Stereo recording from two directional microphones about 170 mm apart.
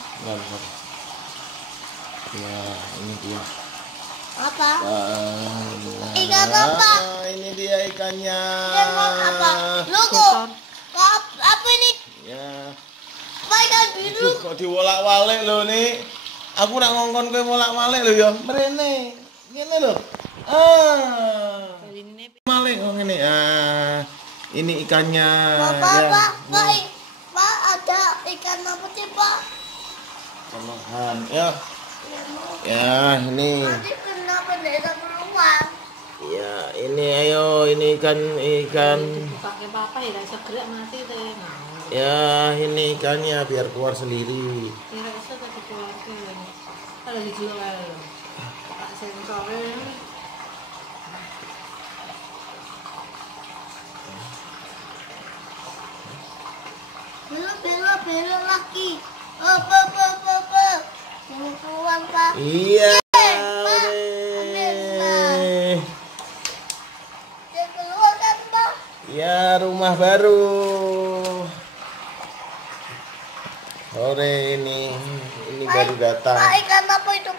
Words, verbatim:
Benar. Ya, ini dia. Apa? Nah, ikan apa? Ini dia ikannya. Ikan apa? Logo. Apa ini? Ya. Apa ikan biru? Kok diwolak-walik lho nih. Aku nak ngongkon kowe wolak-walik lho ya. Mrene. Ngene lho. Ah. Malik kok ngene. Ah. Ini ikannya. Pak, ya. Pak, Pak. Pak, ada ikan apa sih, Pak? Kemahan. Ya. Ya, ini. Nanti kenapa tidak keluar? Ya, ini ayo, ini ikan ikan. Pakai apa ya? Tidak segera mati deh. Ya, ini ikannya biar keluar sendiri. Tidak bisa tadi keluar ke. Kalau dijual, pak sensornya. Belum, belum, belum lagi. Oh, oh, oh, oh, oh. Mau keluar, Pak. Iya. Pak. Dia keluar kan, Pak? Ya, rumah baru. Sore ini, ini Pak, baru datang. Pak, ikan apa itu,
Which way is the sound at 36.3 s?
15° right (ahead or behind).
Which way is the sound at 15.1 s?
10° left (ahead or behind).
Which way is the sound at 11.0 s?
40° left (ahead or behind).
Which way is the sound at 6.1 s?
5° left (ahead or behind).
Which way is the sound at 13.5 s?
25° left (ahead or behind).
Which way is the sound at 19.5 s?
20° right (ahead or behind).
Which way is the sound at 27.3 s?
35° left (ahead or behind).